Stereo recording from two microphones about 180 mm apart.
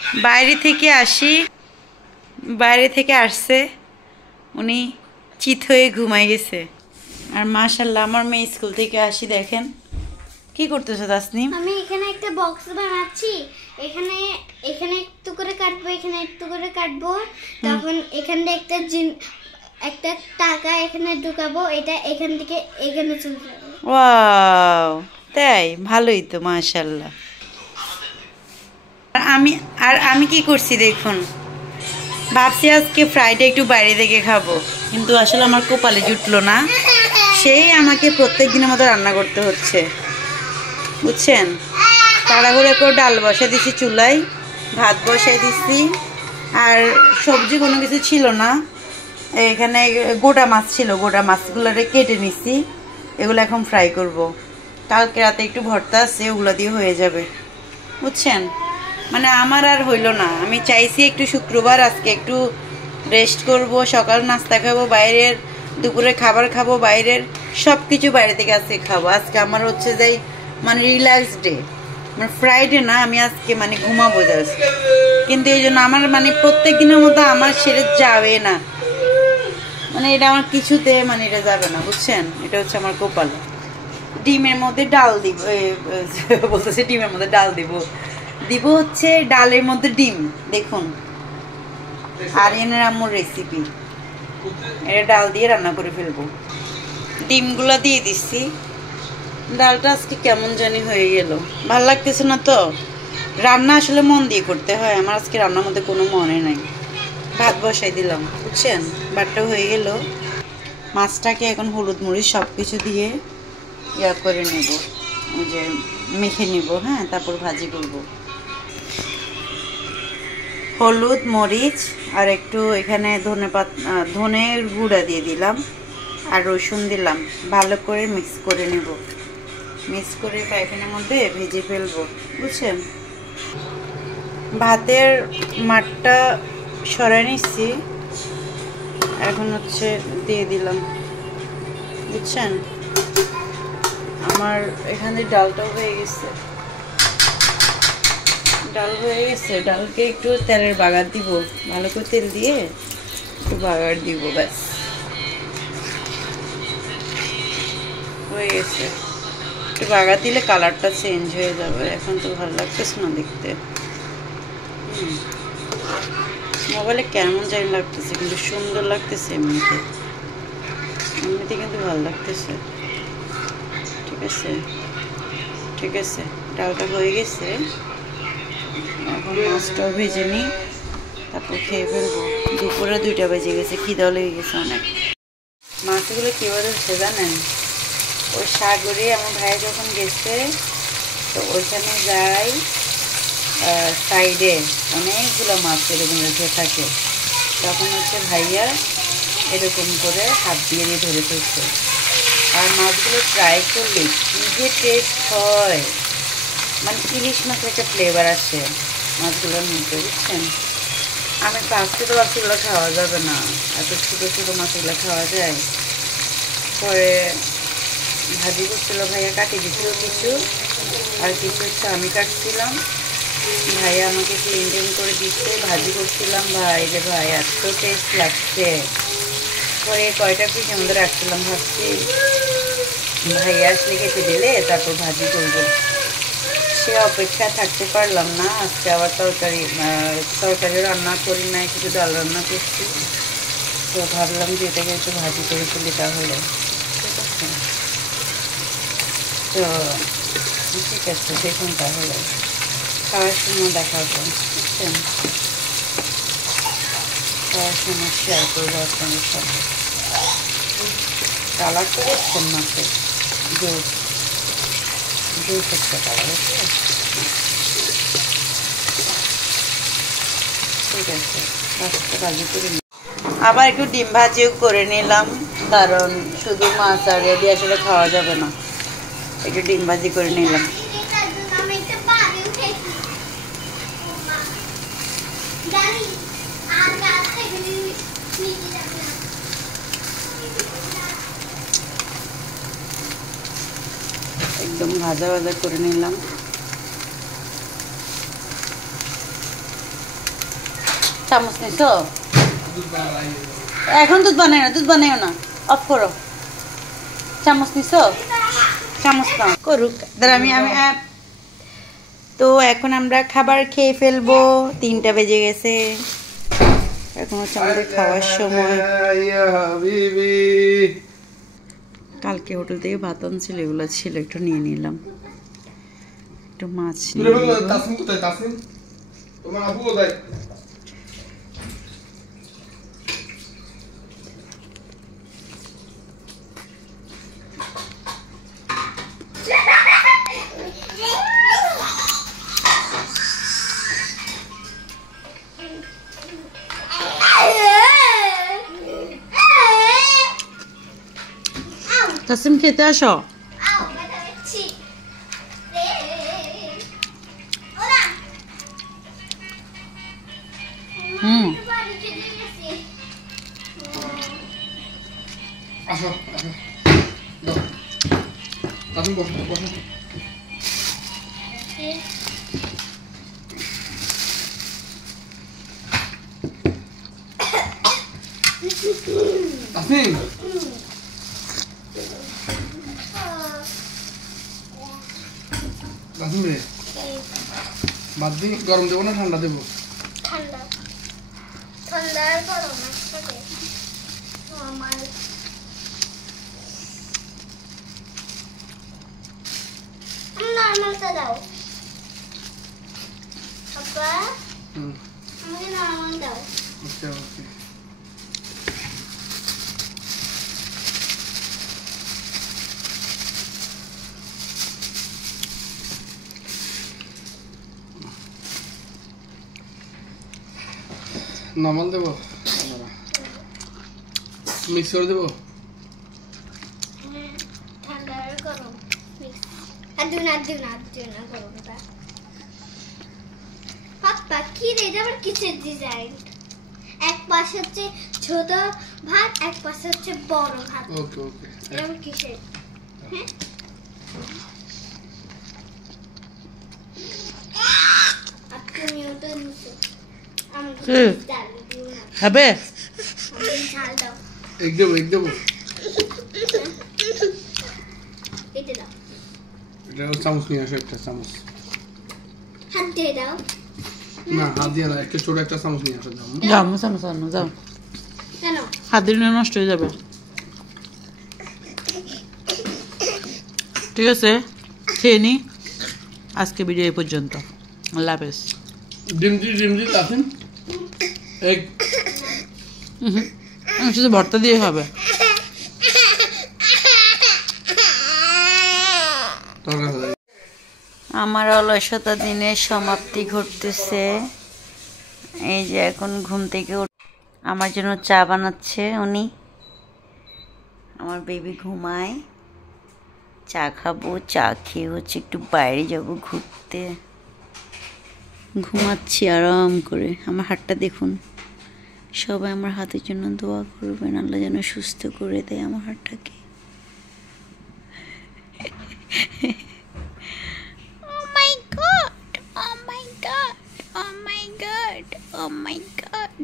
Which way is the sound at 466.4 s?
10° right (ahead or behind).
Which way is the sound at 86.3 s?
5° left (ahead or behind).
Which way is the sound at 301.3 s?
5° right (ahead or behind).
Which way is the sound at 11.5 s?
20° right (ahead or behind).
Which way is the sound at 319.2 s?
10° right (ahead or behind).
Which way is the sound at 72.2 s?
15° left (ahead or behind).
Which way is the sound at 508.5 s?
5° left (ahead or behind).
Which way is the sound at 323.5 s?
Centre (ahead or behind).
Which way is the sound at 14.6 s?
25° right (ahead or behind).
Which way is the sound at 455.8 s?
35° right (ahead or behind).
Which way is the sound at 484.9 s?
30° right (ahead or behind).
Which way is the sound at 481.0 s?
40° right (ahead or behind).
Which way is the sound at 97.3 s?
5° left (ahead or behind).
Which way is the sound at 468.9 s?
Centre (ahead or behind).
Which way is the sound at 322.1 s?
5° left (ahead or behind).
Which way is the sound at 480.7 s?
30° right (ahead or behind).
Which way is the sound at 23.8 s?
10° left (ahead or behind).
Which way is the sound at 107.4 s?
10° left (ahead or behind).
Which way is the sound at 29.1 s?
10° right (ahead or behind).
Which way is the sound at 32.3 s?
Centre (ahead or behind).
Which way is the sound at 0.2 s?
Centre (ahead or behind).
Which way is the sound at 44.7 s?
15° left (ahead or behind).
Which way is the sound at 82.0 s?
10° left (ahead or behind).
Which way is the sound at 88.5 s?
10° left (ahead or behind).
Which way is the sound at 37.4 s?
15° left (ahead or behind).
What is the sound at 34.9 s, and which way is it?
Speech, 35° right (ahead or behind).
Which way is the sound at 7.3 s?
20° left (ahead or behind).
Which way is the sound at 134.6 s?
10° left (ahead or behind).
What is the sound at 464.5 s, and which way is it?
Speech, 40° right (ahead or behind).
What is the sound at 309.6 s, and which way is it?
Speech, centre (ahead or behind).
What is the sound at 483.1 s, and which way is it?
Laughter, 40° right (ahead or behind).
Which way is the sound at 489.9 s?
10° left (ahead or behind).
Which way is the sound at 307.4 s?
5° right (ahead or behind).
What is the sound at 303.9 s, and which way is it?
Speech, 5° right (ahead or behind).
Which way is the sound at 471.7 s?
40° right (ahead or behind).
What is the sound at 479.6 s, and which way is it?
A man's voice, 40° right (ahead or behind).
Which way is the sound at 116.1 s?
10° left (ahead or behind).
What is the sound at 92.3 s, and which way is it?
A woman's voice, 15° left (ahead or behind).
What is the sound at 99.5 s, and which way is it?
A woman's voice, 20° left (ahead or behind).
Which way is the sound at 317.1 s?
20° left (ahead or behind).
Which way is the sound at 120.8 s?
10° left (ahead or behind).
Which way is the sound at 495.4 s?
10° right (ahead or behind).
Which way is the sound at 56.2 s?
20° left (ahead or behind).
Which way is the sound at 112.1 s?
10° left (ahead or behind).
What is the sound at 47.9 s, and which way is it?
A man's voice, 5° left (ahead or behind).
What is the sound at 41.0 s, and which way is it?
A woman's voice, 5° left (ahead or behind).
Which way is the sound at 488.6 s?
5° left (ahead or behind).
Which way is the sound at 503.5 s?
Centre (ahead or behind).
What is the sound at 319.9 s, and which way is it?
Mantra, 30° right (ahead or behind).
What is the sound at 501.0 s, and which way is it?
Speech, 15° left (ahead or behind).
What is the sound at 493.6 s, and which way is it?
Speech, 5° right (ahead or behind).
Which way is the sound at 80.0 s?
Centre (ahead or behind).